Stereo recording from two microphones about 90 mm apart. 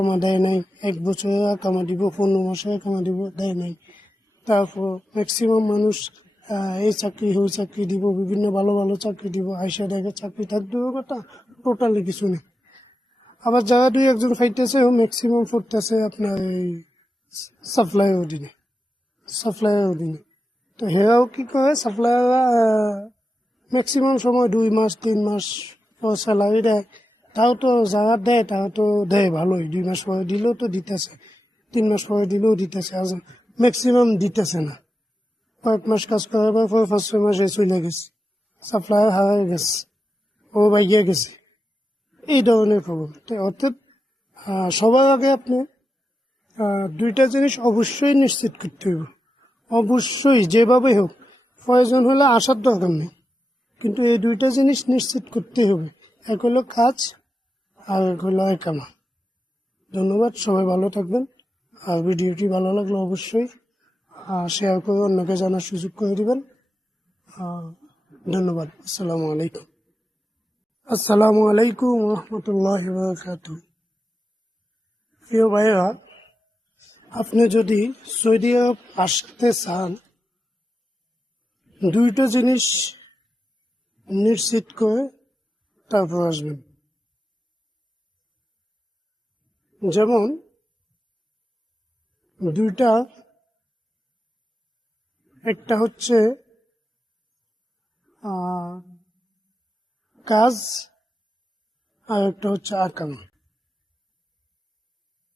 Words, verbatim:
কামা দেয় নাই, এক বছর কামা দিব, পনেরো মাসে কামা দিব, দেয় নাই। তারপর ম্যাক্সিমাম মানুষ এই চাকরি ওই চাকরি দিব, বিভিন্ন ভালো ভালো চাকরি দিব, আইসা দেখে চাকরি থাকতেও কথা টোটালি কিছু নেই। আবার যারা দুই একজন খাইতেছে ম্যাক্সিমাম পড়তেছে আপনার এই সাপ্লাইয়ের অধীনে সাপ্লাইয়ের অধীনে তো হেরাও কি করে, সাপ্লাইয়াররা ম্যাক্সিমাম সময় দুই মাস তিন মাস পর স্যালারি দেয়। তাও তো যারা দেয় তাও তো দেয় ভালোই, দুই মাস পরে দিলেও তো দিতেছে, তিন মাস পরে দিলেও দিতেছে, আর ম্যাক্সিমাম দিতেছে না। কয়েক মাস কাজ করার পর পাঁচ ছয় মাসে চলে গেছে, সাপ্লাইয়ার হারাই গেছে, ও বাইয়া গেছে, এই ধরনের খবর। অর্থাৎ সবার আগে আপনি দুইটা জিনিস অবশ্যই নিশ্চিত করতে হবে, অবশ্যই যেভাবে হোক, প্রয়োজন হলে আসার দরকার নেই, কিন্তু এই দুইটা জিনিস নিশ্চিত করতে হবে। এক হলো কাজ আর এক হলো একামা। ধন্যবাদ, সবাই ভালো থাকবেন। আর ভিডিওটি ভালো লাগলে অবশ্যই শেয়ার করে অন্যকে জানার সুযোগ করে দিবেন। ধন্যবাদ। আসসালামু আলাইকুম। আসসালামু আলাইকুম রহমতুল্লাহি ওয়া বারাকাতুহু। প্রিয় ভাইরা, আপনি যদি সৌদি আরব আসতে চান, দুইটা জিনিস নিশ্চিত করে তারপর আসবেন। যেমন দুইটা, একটা হচ্ছে কাজ আর একটা হচ্ছে আকামা।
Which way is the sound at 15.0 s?
60° left (ahead or behind).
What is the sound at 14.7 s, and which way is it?
Speech, 70° left (ahead or behind).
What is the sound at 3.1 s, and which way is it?
Speech, 15° left (ahead or behind).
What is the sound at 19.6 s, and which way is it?
Speech, 45° left (ahead or behind).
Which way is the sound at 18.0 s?
55° left (ahead or behind).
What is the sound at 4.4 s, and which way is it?
Speech, 50° left (ahead or behind).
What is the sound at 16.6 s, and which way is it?
Speech, 35° right (ahead or behind).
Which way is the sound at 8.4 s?
55° left (ahead or behind).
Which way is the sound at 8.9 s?
60° left (ahead or behind).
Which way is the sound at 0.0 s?
60° left (ahead or behind).